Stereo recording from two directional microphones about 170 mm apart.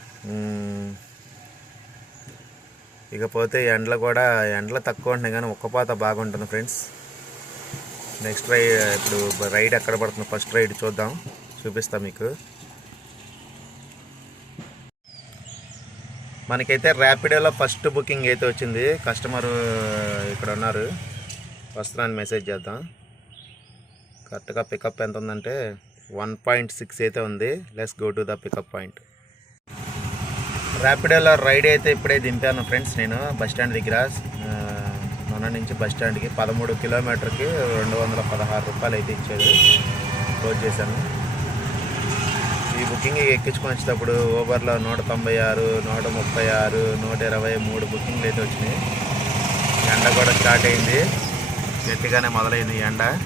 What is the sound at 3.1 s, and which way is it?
Speech, 10° left (ahead or behind).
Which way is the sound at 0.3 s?
15° left (ahead or behind).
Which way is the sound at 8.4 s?
15° left (ahead or behind).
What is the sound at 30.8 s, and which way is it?
Speech, 5° left (ahead or behind).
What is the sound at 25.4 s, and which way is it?
Speech, 15° left (ahead or behind).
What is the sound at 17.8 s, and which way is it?
Speech, 15° left (ahead or behind).